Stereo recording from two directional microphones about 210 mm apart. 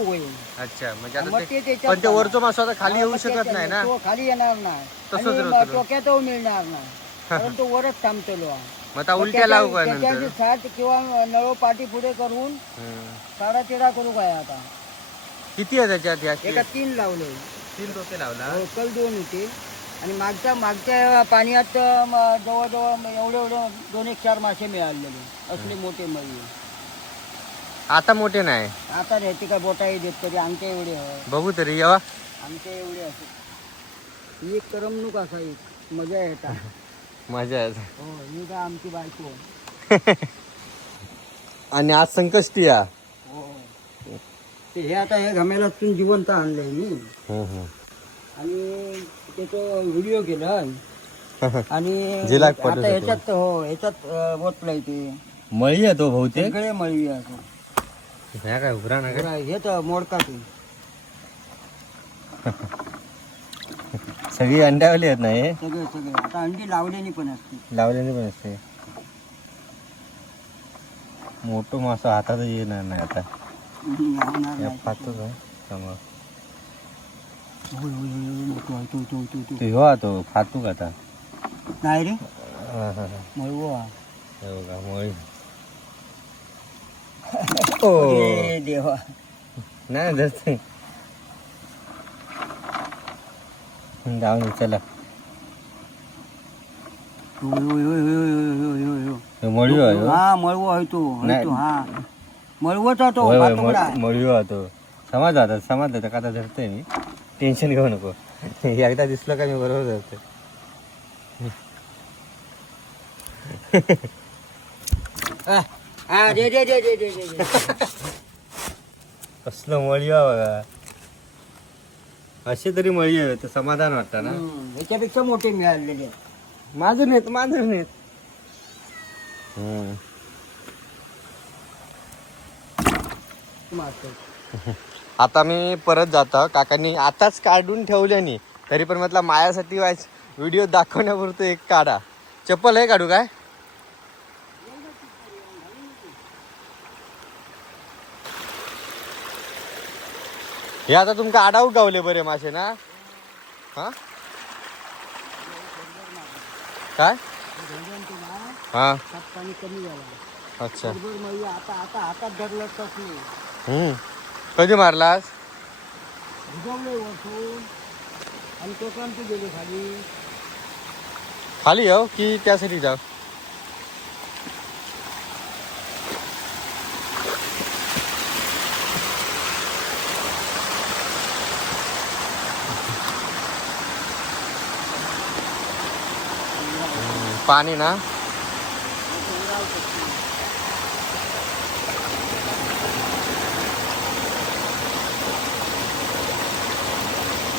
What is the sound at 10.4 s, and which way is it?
Speech, 40° left (ahead or behind).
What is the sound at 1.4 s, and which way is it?
Speech, 50° left (ahead or behind).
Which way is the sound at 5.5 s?
40° left (ahead or behind).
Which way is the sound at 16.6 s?
55° left (ahead or behind).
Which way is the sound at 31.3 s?
15° left (ahead or behind).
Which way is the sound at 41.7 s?
15° left (ahead or behind).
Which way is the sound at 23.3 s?
30° left (ahead or behind).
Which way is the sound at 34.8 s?
40° right (ahead or behind).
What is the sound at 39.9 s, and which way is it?
Speech, 5° left (ahead or behind).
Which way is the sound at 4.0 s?
40° left (ahead or behind).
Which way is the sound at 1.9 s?
15° left (ahead or behind).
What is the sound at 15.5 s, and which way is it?
Speech, 15° left (ahead or behind).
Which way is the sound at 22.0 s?
35° left (ahead or behind).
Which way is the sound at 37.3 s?
10° left (ahead or behind).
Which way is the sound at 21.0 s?
50° left (ahead or behind).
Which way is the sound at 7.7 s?
40° left (ahead or behind).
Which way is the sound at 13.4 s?
35° left (ahead or behind).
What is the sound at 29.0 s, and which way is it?
Speech, 35° left (ahead or behind).